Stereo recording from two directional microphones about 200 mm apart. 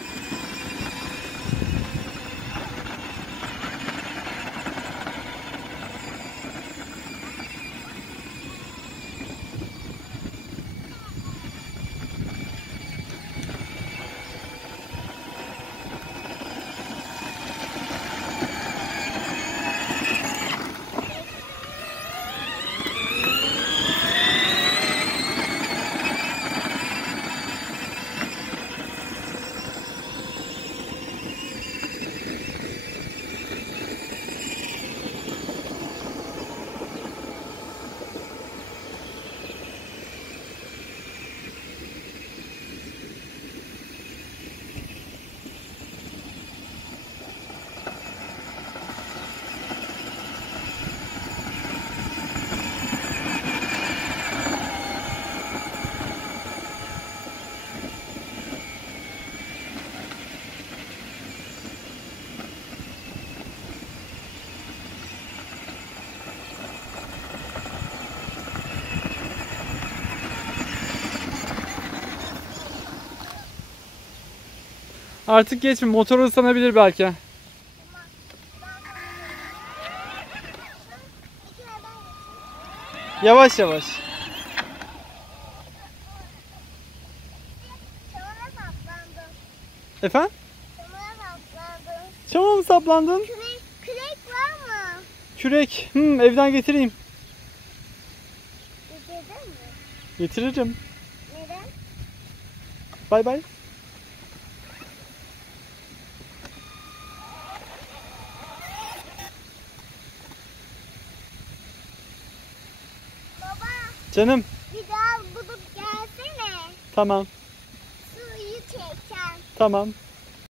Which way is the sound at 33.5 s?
55° right (ahead or behind).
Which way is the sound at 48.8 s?
20° left (ahead or behind).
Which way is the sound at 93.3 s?
5° right (ahead or behind).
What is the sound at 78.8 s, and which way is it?
Vehicle, centre (ahead or behind).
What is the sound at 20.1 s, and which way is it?
Vehicle, 10° left (ahead or behind).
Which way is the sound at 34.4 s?
40° right (ahead or behind).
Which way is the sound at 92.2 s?
10° left (ahead or behind).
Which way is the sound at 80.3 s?
Centre (ahead or behind).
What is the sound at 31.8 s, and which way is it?
Squeal, 50° right (ahead or behind).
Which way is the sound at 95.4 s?
5° left (ahead or behind).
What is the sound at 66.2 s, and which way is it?
Train, 10° left (ahead or behind).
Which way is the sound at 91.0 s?
Centre (ahead or behind).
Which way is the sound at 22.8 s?
10° left (ahead or behind).